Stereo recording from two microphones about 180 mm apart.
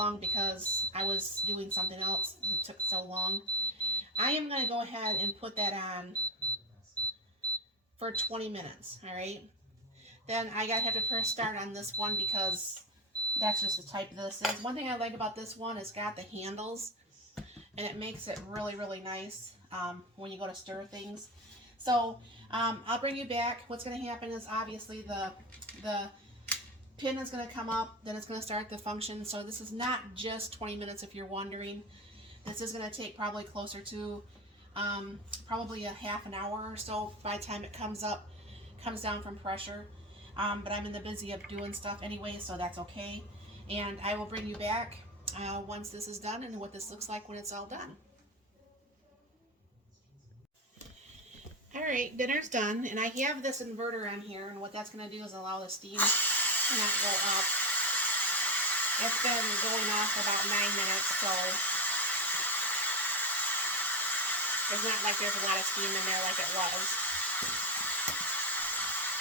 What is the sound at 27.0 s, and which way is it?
A woman's voice, 25° right (ahead or behind).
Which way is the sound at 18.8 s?
30° right (ahead or behind).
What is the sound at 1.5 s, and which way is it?
Speech, 30° right (ahead or behind).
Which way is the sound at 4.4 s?
30° right (ahead or behind).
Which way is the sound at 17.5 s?
35° right (ahead or behind).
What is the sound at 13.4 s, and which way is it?
Speech, 25° right (ahead or behind).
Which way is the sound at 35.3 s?
25° right (ahead or behind).